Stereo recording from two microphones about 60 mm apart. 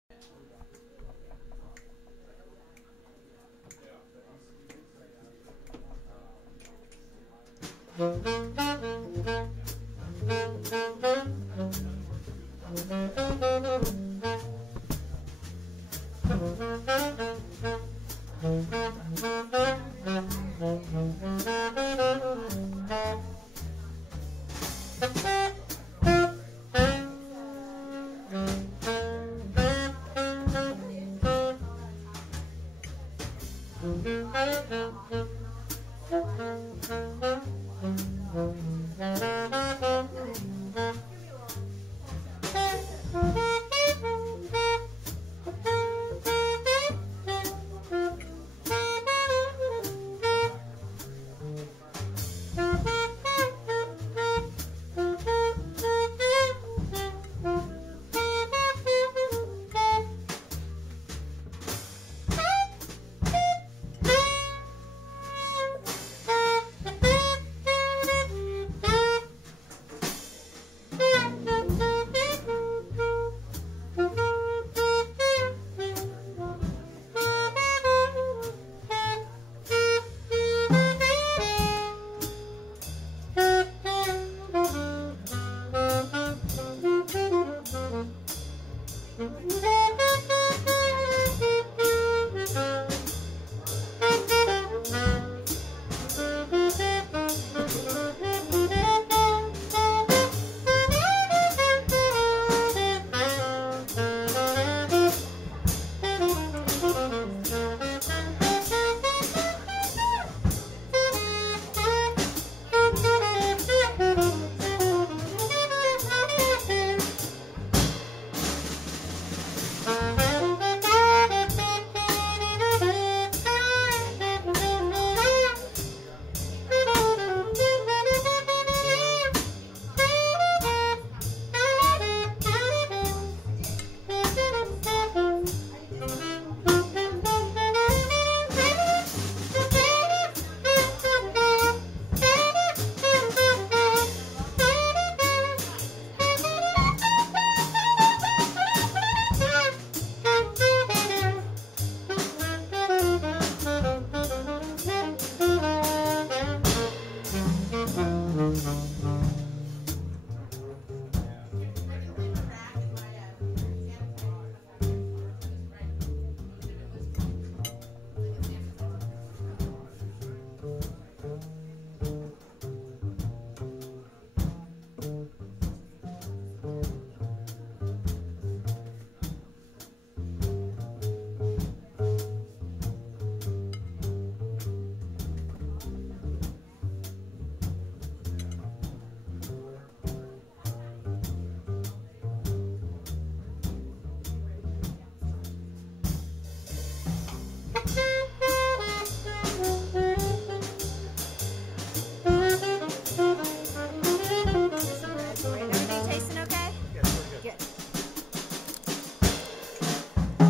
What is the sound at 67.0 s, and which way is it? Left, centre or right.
Saxophone, centre.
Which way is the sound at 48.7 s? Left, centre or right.
Right.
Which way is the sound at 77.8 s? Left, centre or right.
Right.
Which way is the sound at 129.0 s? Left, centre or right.
Right.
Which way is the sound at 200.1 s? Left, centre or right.
Centre.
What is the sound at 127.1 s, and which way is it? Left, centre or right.
Music, centre.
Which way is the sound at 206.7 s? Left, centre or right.
Centre.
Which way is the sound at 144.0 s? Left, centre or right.
Centre.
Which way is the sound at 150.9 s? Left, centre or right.
Centre.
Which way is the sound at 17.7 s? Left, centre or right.
Centre.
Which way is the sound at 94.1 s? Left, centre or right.
Centre.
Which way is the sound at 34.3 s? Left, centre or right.
Centre.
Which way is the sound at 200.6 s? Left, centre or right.
Centre.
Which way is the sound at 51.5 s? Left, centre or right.
Centre.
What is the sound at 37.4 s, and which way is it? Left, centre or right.
Music, centre.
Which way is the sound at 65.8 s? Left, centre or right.
Centre.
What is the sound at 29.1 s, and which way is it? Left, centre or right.
Saxophone, centre.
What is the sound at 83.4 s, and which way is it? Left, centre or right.
Music, centre.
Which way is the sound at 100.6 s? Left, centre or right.
Centre.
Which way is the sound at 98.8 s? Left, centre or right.
Centre.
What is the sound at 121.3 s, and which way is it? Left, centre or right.
Music, centre.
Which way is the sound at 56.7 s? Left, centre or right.
Centre.